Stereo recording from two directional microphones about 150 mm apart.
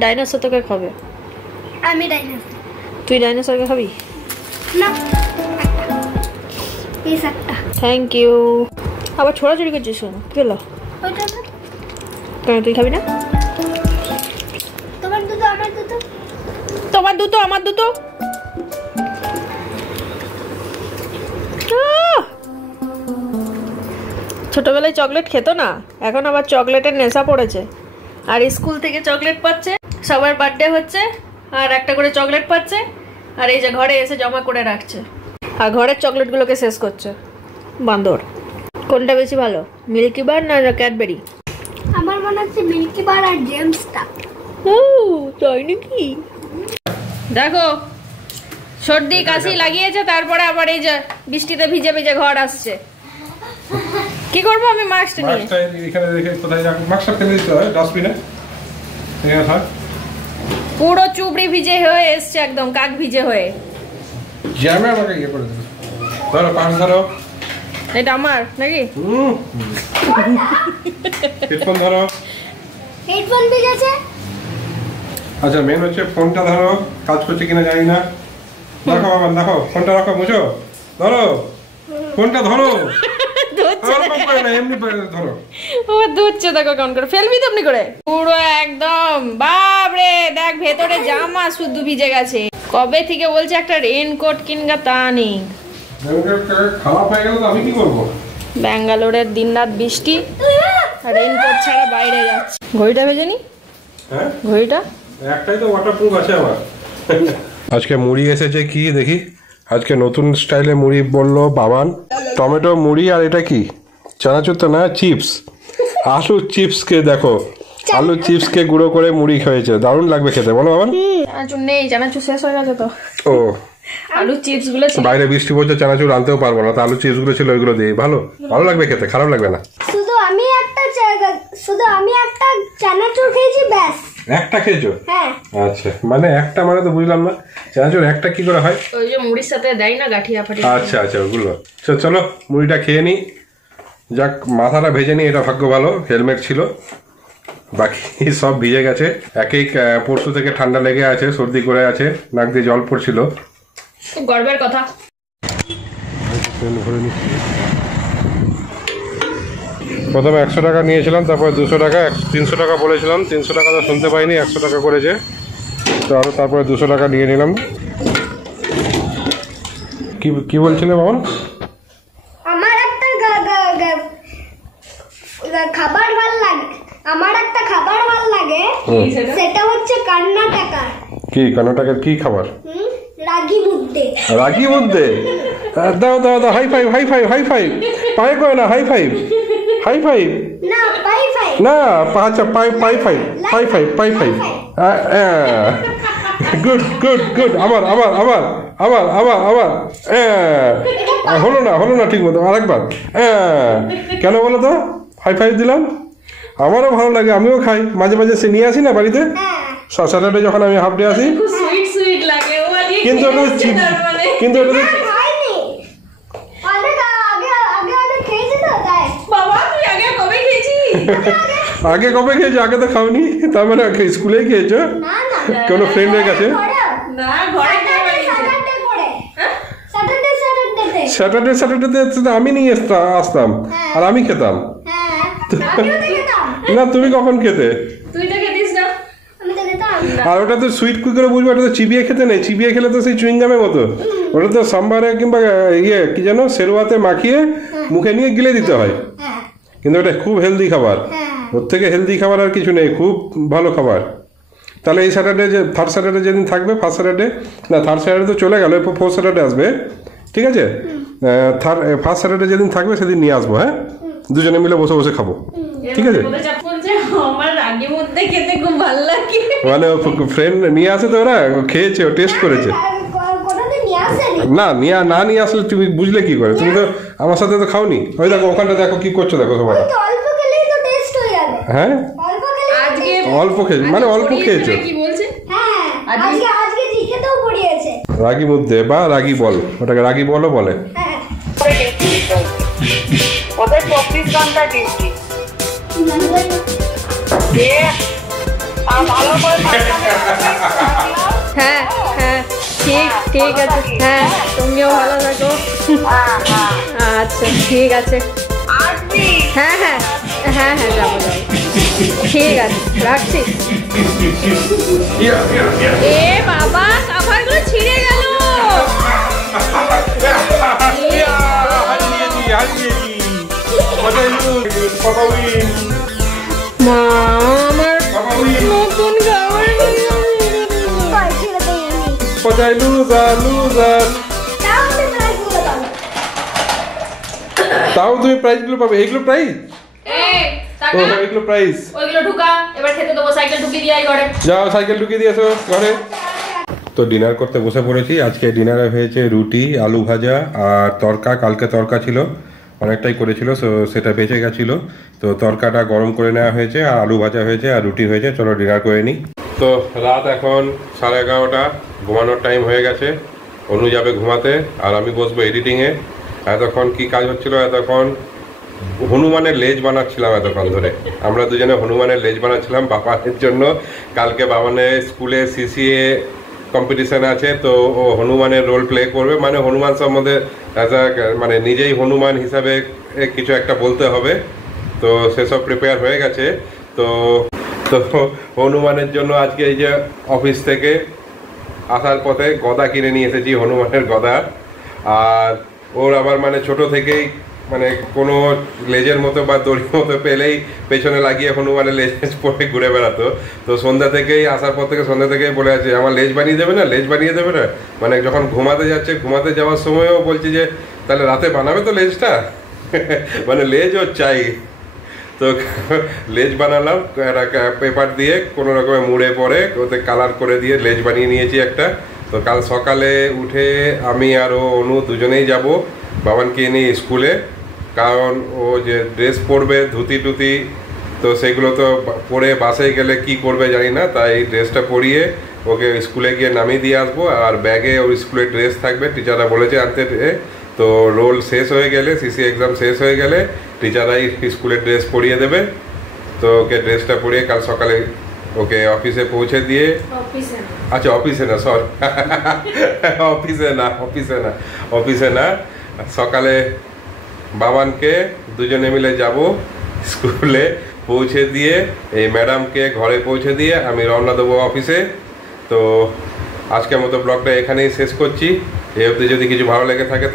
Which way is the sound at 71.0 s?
35° right (ahead or behind).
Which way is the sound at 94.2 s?
5° left (ahead or behind).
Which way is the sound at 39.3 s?
Centre (ahead or behind).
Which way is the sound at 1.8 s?
20° left (ahead or behind).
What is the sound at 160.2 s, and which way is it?
A man's voice, centre (ahead or behind).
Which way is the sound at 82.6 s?
45° right (ahead or behind).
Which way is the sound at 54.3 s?
15° left (ahead or behind).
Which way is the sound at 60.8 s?
10° left (ahead or behind).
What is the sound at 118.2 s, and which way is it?
Speech, 5° left (ahead or behind).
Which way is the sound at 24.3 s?
10° left (ahead or behind).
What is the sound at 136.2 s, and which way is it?
Speech, centre (ahead or behind).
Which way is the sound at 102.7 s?
20° right (ahead or behind).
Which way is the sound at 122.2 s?
20° right (ahead or behind).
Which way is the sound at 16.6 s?
10° left (ahead or behind).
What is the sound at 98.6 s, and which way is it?
A woman's voice, centre (ahead or behind).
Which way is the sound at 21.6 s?
10° left (ahead or behind).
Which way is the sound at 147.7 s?
10° right (ahead or behind).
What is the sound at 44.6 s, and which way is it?
A woman's voice, 5° left (ahead or behind).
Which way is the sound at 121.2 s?
5° right (ahead or behind).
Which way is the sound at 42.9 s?
20° left (ahead or behind).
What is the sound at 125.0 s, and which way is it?
A man's voice, 20° right (ahead or behind).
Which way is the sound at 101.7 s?
45° right (ahead or behind).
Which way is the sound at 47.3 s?
10° left (ahead or behind).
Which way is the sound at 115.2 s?
15° left (ahead or behind).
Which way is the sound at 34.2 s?
Centre (ahead or behind).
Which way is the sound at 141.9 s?
5° right (ahead or behind).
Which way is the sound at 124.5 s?
10° right (ahead or behind).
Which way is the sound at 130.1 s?
25° right (ahead or behind).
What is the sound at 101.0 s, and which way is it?
Speech, 25° right (ahead or behind).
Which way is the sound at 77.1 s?
15° left (ahead or behind).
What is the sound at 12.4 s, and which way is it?
Speech, 10° left (ahead or behind).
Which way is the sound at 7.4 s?
10° left (ahead or behind).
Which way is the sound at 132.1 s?
25° right (ahead or behind).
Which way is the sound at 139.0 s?
90° right.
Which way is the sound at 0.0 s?
10° left (ahead or behind).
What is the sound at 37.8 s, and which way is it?
Speech, 10° left (ahead or behind).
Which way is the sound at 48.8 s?
10° left (ahead or behind).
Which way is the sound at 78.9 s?
10° right (ahead or behind).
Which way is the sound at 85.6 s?
5° right (ahead or behind).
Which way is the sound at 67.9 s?
15° right (ahead or behind).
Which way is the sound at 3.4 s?
15° left (ahead or behind).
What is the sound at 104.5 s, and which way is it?
Speech, 15° right (ahead or behind).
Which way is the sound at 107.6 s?
5° left (ahead or behind).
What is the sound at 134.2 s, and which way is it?
Speech, 5° right (ahead or behind).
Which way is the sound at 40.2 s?
Centre (ahead or behind).